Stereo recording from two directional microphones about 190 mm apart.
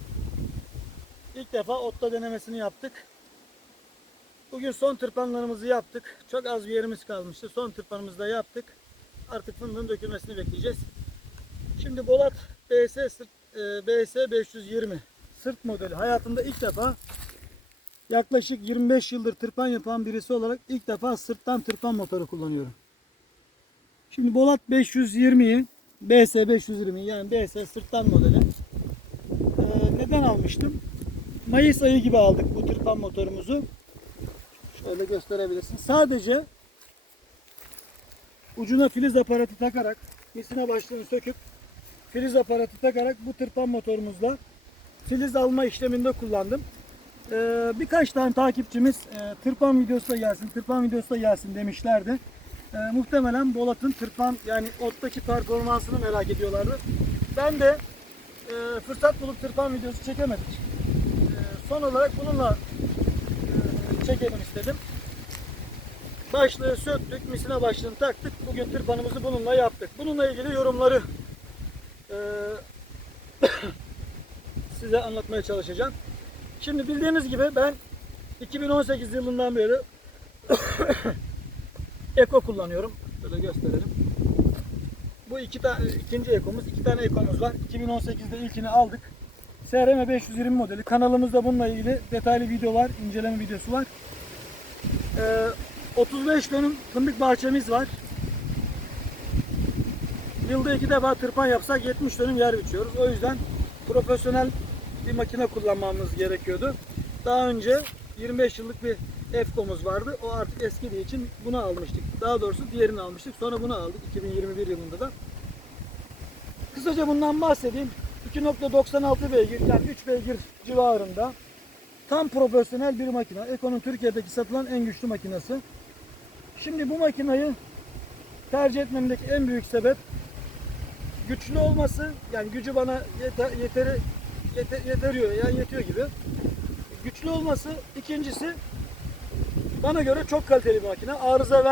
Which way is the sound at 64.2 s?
Centre (ahead or behind).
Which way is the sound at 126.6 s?
15° left (ahead or behind).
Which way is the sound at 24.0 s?
30° left (ahead or behind).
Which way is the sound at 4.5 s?
Centre (ahead or behind).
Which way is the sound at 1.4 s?
Centre (ahead or behind).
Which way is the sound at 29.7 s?
40° left (ahead or behind).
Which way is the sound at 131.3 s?
Centre (ahead or behind).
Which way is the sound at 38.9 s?
35° left (ahead or behind).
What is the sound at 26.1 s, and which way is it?
Speech, 35° left (ahead or behind).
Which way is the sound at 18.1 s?
25° left (ahead or behind).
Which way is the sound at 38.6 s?
20° left (ahead or behind).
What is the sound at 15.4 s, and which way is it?
Speech, 15° left (ahead or behind).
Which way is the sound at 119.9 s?
10° left (ahead or behind).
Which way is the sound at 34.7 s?
35° left (ahead or behind).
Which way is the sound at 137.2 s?
Centre (ahead or behind).